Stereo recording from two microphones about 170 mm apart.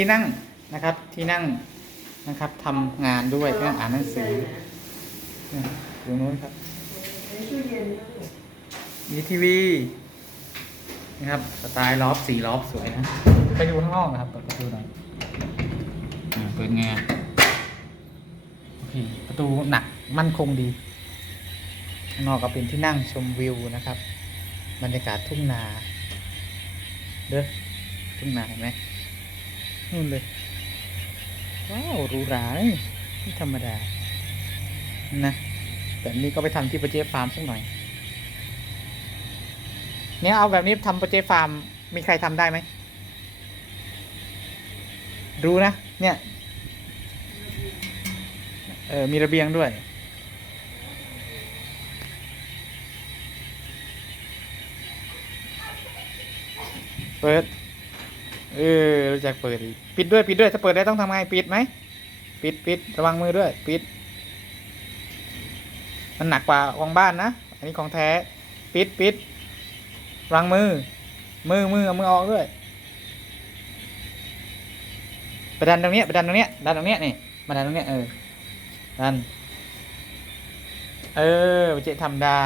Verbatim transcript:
ที่นั่งนะครับที่นั่งนะครับทำงานด้วยที่นั่งอ่านหนังสือตรงโน้นครับมีทีวีนะครับสไตล์ล็อบสี่ล็อบสวยนะไปดูข้างนอกนะครับเปิดประตูหน่อยเปิดไงโอเคประตูหนักมั่นคงดีข้างนอกก็เป็นที่นั่งชมวิวนะครับบรรยากาศทุ่งนาเด้อทุ่งนาเห็นไหมนู่นเลยว้าวหรูหราไม่ธรรมดานะแบบนี้ก็ไปทำที่ประเจฟาร์มสักหน่อยเนี่ยเอาแบบนี้ทำประเจฟาร์มมีใครทำได้ไหมรู้นะเนี่ยเออมีระเบียงด้วยเปิดเออรู้จักเปิดอีกปิดด้วยปิดด้วยถ้าเปิดได้ต้องทำไงปิดไหมปิดปิดระวังมือด้วยปิดมันหนักกว่าของบ้านนะอันนี้ของแท้ปิดปิดระวังมือมือมือเอามือออกด้วยไปดันตรงนี้ไปดันตรงนี้ดันตรงนี้นี่มาดันตรงนี้เออดันเออเจ๊ทำได้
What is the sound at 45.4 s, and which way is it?
Speech, 15° left (ahead or behind).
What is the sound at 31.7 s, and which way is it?
Speech, 10° left (ahead or behind).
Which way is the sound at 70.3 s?
Centre (ahead or behind).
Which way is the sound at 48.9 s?
5° left (ahead or behind).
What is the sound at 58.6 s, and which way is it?
Speech, 5° left (ahead or behind).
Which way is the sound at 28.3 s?
Centre (ahead or behind).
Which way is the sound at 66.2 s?
5° left (ahead or behind).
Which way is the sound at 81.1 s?
5° left (ahead or behind).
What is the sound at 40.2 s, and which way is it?
Speech, 25° left (ahead or behind).